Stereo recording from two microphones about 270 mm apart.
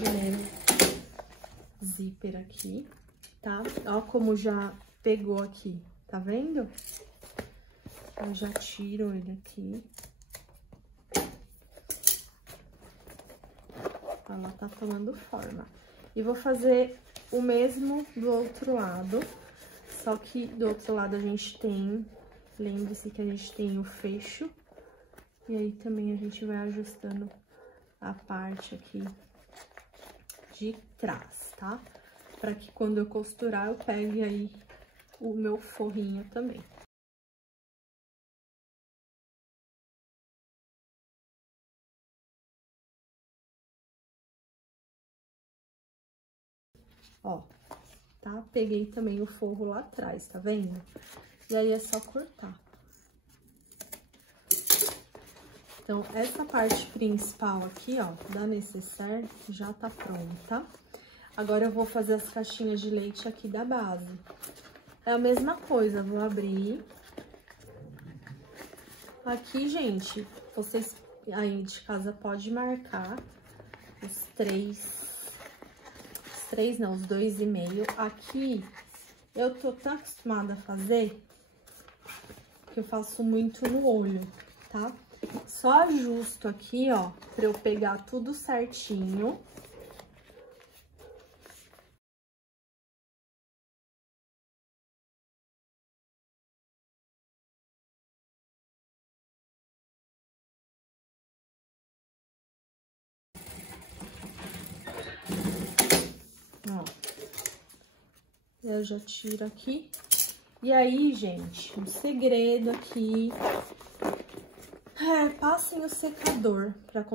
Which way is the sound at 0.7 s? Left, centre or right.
Centre.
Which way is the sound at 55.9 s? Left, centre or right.
Centre.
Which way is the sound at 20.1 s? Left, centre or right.
Centre.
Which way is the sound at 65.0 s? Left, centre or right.
Centre.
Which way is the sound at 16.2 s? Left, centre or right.
Centre.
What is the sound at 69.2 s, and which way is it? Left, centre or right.
Speech, centre.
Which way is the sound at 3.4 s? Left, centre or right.
Centre.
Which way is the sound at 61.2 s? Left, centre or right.
Centre.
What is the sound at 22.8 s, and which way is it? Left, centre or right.
Speech, centre.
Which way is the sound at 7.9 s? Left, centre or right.
Centre.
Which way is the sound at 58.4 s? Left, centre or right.
Centre.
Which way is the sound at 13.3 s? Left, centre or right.
Centre.